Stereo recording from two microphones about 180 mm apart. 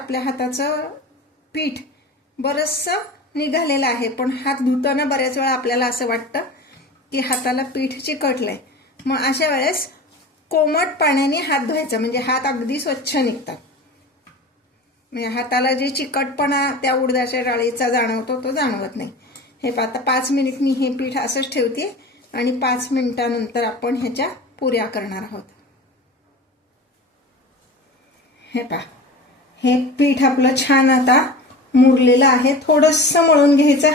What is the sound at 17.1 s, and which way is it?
A woman's voice, 60° left (ahead or behind).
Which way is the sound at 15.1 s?
65° left (ahead or behind).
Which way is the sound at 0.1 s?
60° left (ahead or behind).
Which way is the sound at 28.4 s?
75° left (ahead or behind).